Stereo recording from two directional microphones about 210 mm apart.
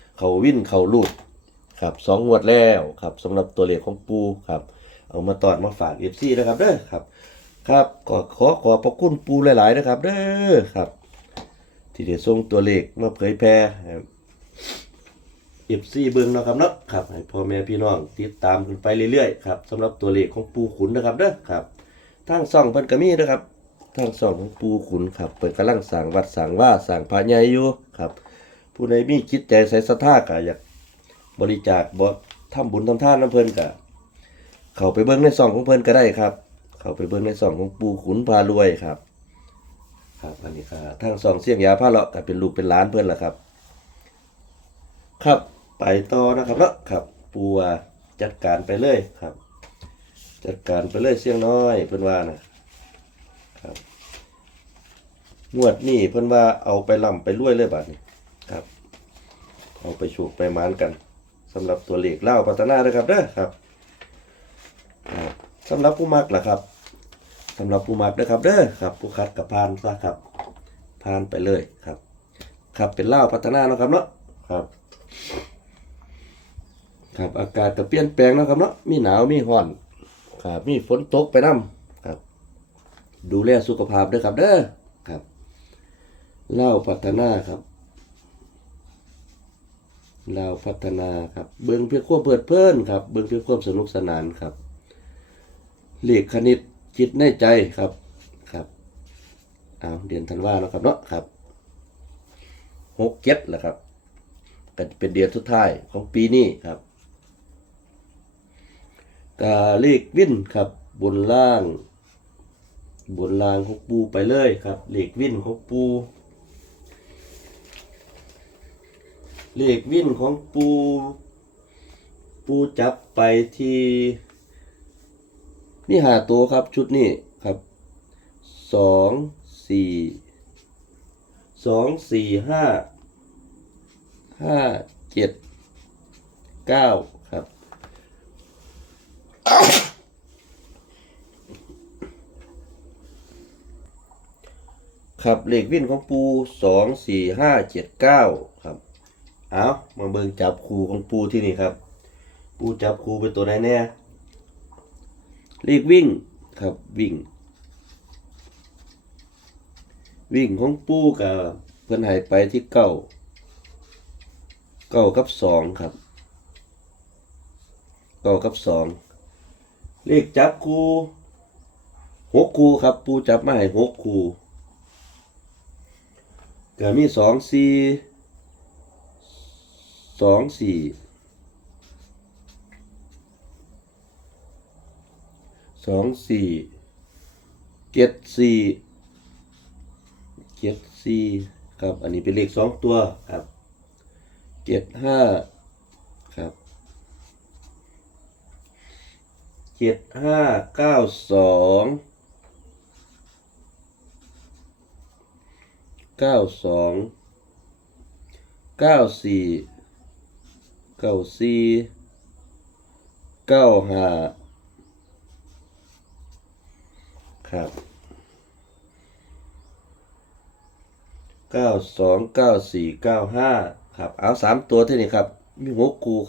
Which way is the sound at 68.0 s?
50° left (ahead or behind).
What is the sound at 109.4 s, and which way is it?
Speech, 55° left (ahead or behind).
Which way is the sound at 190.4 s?
50° left (ahead or behind).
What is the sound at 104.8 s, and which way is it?
Speech, 45° left (ahead or behind).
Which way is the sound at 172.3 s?
50° left (ahead or behind).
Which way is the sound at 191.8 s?
55° left (ahead or behind).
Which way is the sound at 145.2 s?
40° left (ahead or behind).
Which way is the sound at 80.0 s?
30° left (ahead or behind).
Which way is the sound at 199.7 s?
50° left (ahead or behind).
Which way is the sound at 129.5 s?
55° left (ahead or behind).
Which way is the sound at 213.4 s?
50° left (ahead or behind).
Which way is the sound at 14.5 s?
55° left (ahead or behind).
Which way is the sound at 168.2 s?
50° left (ahead or behind).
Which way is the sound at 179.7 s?
50° left (ahead or behind).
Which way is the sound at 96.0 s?
55° left (ahead or behind).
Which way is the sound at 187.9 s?
55° left (ahead or behind).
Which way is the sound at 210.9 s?
50° left (ahead or behind).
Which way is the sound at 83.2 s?
55° left (ahead or behind).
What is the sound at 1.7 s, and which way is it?
Speech, 35° left (ahead or behind).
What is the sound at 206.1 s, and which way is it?
Speech, 50° left (ahead or behind).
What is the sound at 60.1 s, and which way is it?
Speech, 45° left (ahead or behind).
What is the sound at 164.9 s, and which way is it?
Speech, 55° left (ahead or behind).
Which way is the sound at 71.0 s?
55° left (ahead or behind).